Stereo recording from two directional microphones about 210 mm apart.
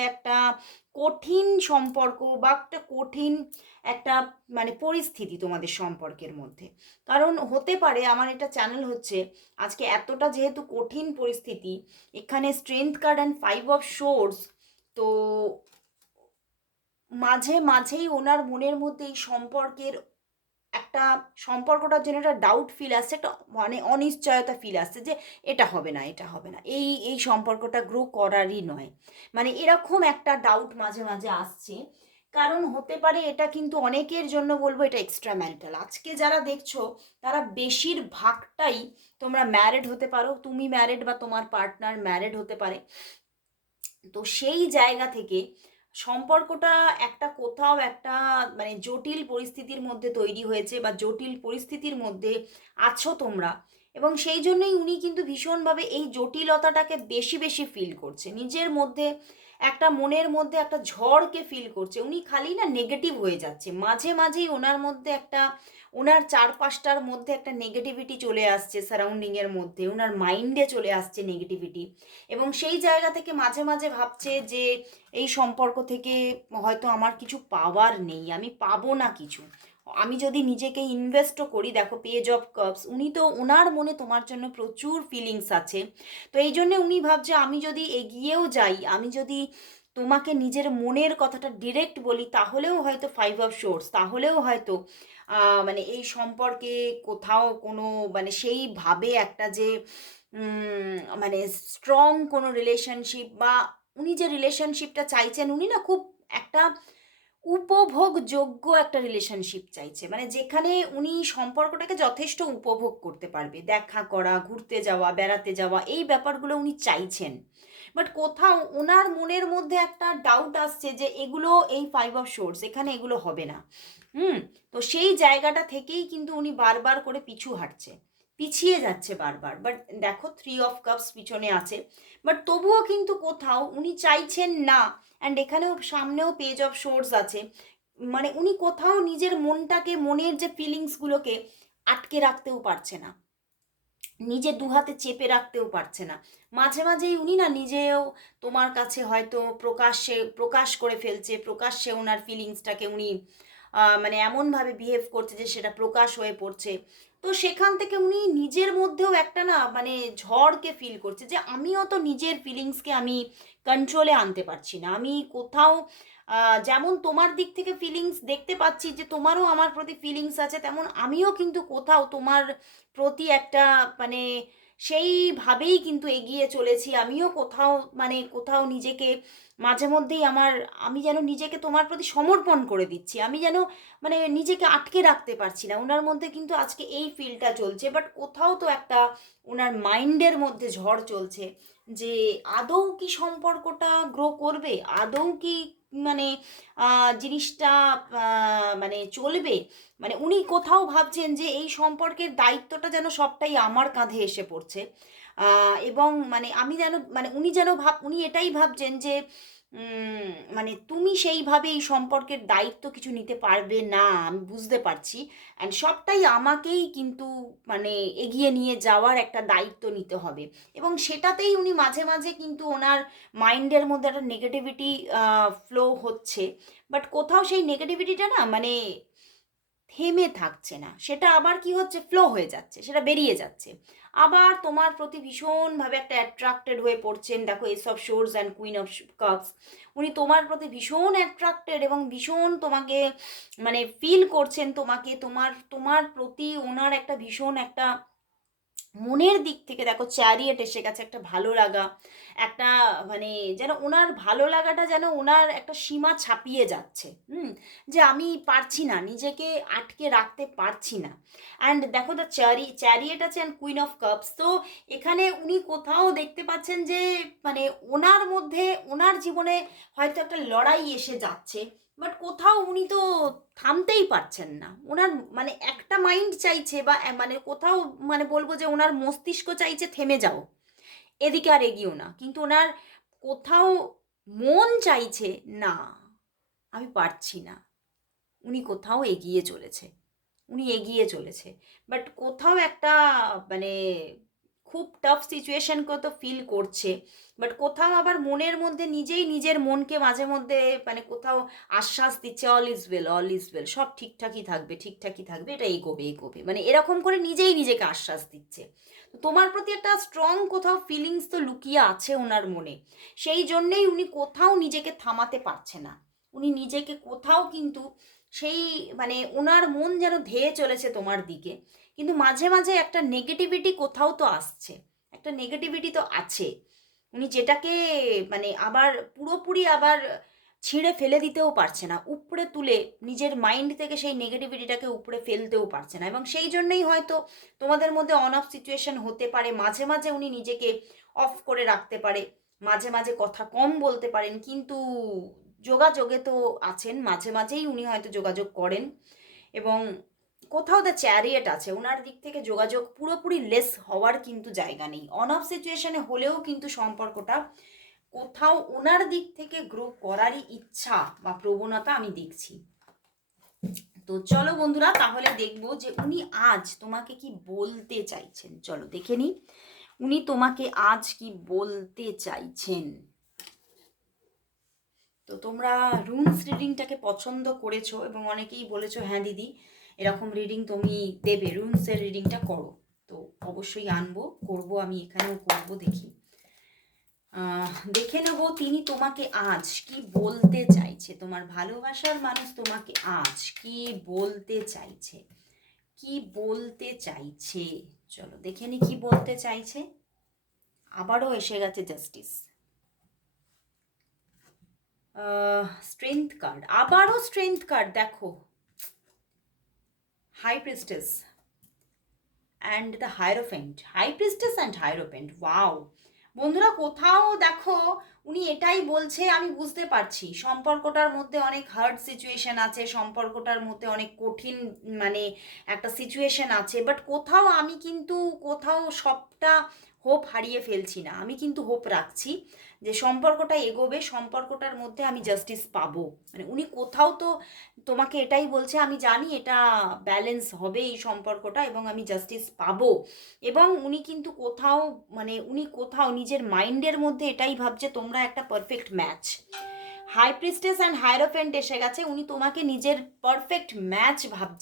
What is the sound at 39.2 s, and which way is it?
A woman's voice, 40° right (ahead or behind).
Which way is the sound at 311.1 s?
45° right (ahead or behind).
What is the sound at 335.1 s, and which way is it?
Speech, 40° right (ahead or behind).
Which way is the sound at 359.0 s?
50° right (ahead or behind).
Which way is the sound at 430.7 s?
50° right (ahead or behind).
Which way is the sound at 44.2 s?
40° right (ahead or behind).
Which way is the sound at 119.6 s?
35° right (ahead or behind).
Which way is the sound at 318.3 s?
45° right (ahead or behind).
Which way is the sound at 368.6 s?
Centre (ahead or behind).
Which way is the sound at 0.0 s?
35° right (ahead or behind).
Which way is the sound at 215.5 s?
35° right (ahead or behind).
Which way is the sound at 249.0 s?
35° right (ahead or behind).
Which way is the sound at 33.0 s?
40° right (ahead or behind).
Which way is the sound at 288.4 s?
45° right (ahead or behind).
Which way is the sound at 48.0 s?
40° right (ahead or behind).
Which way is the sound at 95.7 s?
45° right (ahead or behind).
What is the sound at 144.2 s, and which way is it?
A woman's voice, 35° right (ahead or behind).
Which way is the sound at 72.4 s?
45° right (ahead or behind).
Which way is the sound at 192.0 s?
25° right (ahead or behind).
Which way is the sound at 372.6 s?
15° right (ahead or behind).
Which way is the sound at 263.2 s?
35° right (ahead or behind).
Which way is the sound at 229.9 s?
40° right (ahead or behind).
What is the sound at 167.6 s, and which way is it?
A woman's voice, 35° right (ahead or behind).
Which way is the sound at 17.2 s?
40° right (ahead or behind).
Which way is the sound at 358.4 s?
50° right (ahead or behind).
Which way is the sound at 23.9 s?
40° right (ahead or behind).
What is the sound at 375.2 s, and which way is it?
Speech, 35° right (ahead or behind).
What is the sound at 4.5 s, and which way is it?
A woman's voice, 40° right (ahead or behind).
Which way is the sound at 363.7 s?
50° right (ahead or behind).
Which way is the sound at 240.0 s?
45° right (ahead or behind).